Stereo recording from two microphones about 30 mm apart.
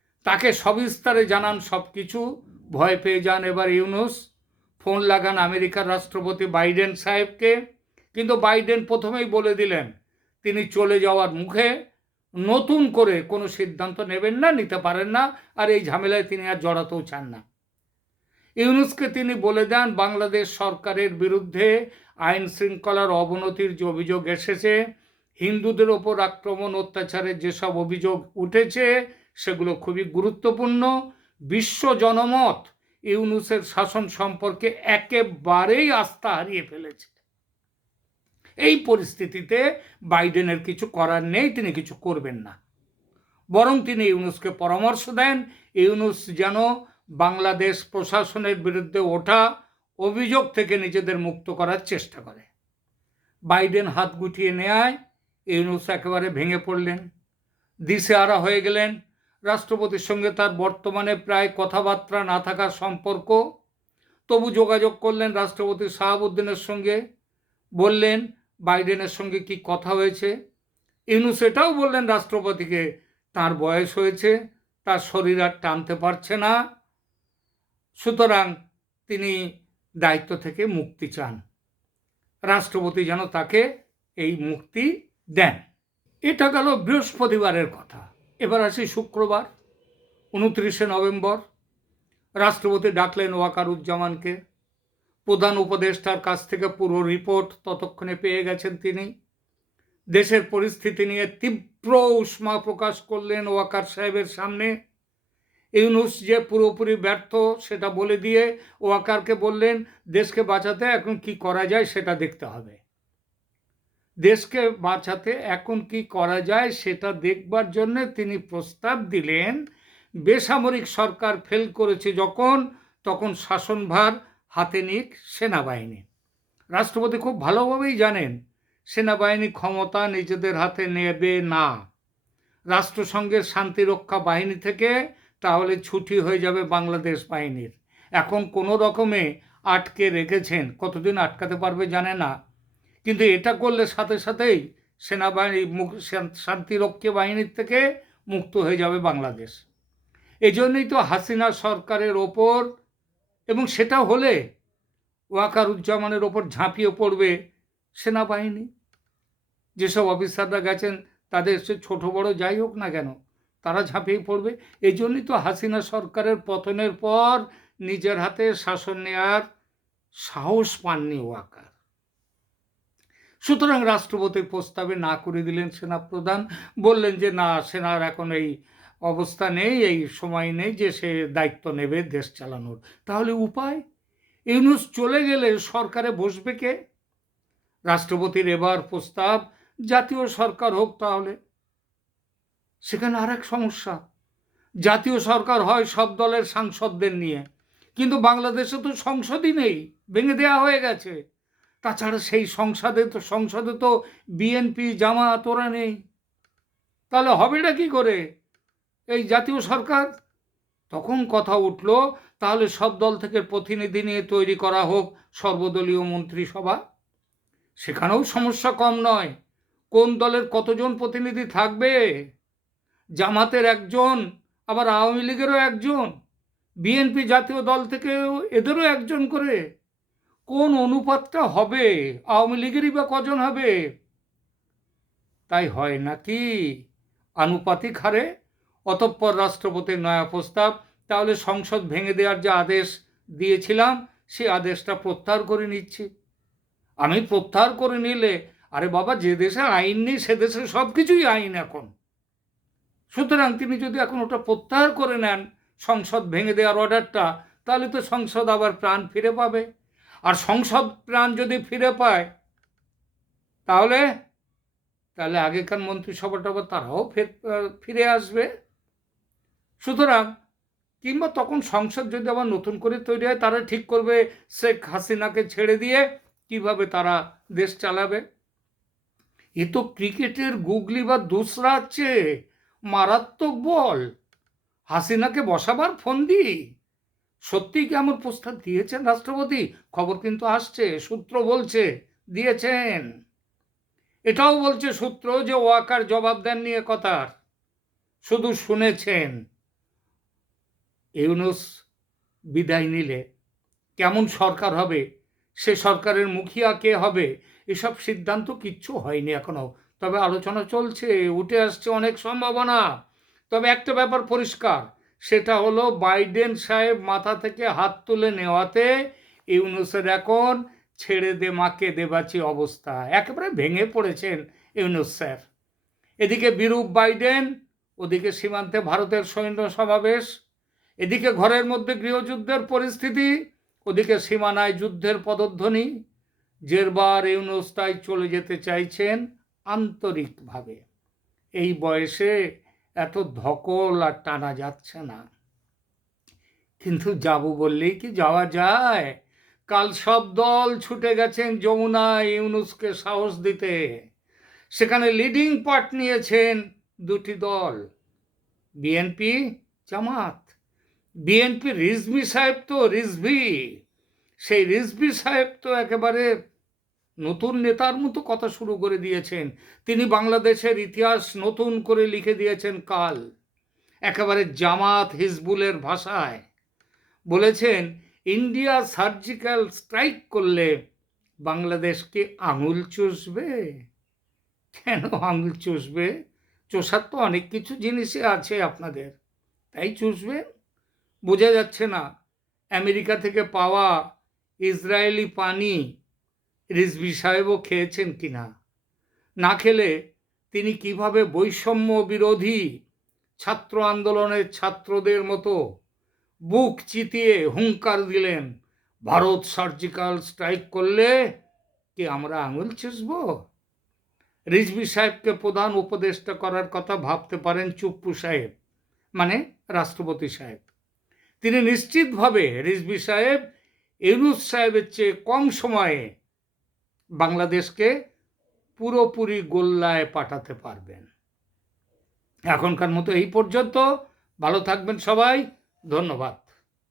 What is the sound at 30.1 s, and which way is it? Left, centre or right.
Speech, right.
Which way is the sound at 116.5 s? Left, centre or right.
Right.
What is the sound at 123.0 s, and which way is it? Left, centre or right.
Speech, right.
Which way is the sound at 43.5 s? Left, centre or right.
Right.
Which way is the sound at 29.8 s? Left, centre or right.
Right.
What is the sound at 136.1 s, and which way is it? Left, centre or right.
Speech, right.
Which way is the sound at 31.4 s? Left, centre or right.
Right.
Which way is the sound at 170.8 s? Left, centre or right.
Right.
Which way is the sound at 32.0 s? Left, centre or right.
Right.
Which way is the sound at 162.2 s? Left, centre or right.
Right.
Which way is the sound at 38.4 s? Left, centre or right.
Right.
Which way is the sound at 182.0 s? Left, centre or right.
Right.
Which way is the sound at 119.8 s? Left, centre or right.
Right.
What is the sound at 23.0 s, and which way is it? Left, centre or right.
Speech, right.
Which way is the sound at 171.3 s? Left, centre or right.
Right.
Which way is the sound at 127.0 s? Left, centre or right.
Right.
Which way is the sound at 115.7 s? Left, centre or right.
Right.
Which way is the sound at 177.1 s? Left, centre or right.
Right.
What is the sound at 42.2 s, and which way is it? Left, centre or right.
Speech, right.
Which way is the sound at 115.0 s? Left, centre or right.
Right.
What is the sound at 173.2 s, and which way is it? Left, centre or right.
Speech, right.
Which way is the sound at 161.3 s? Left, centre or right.
Right.